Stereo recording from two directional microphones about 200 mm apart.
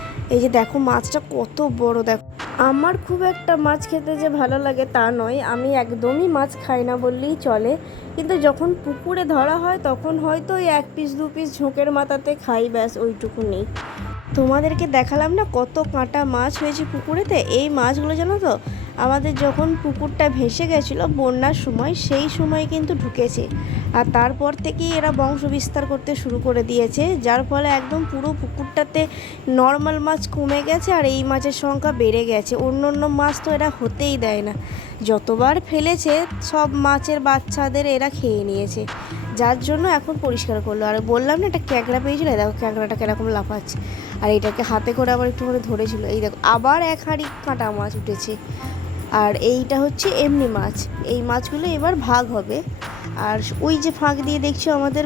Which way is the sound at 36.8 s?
25° left (ahead or behind).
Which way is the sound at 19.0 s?
30° left (ahead or behind).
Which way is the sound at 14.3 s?
30° left (ahead or behind).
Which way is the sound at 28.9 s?
25° left (ahead or behind).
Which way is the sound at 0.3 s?
25° left (ahead or behind).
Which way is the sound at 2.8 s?
40° left (ahead or behind).